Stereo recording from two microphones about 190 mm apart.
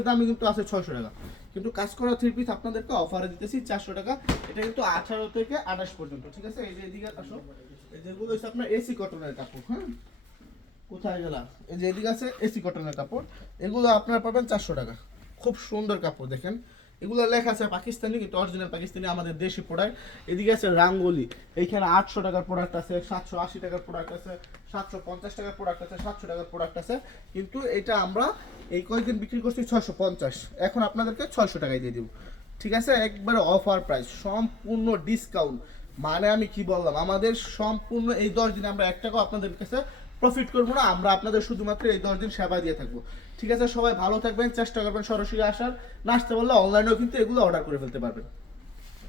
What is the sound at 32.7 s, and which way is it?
A woman's voice, 15° left (ahead or behind).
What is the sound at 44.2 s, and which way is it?
Speech, 20° left (ahead or behind).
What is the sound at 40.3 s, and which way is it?
Speech, 20° left (ahead or behind).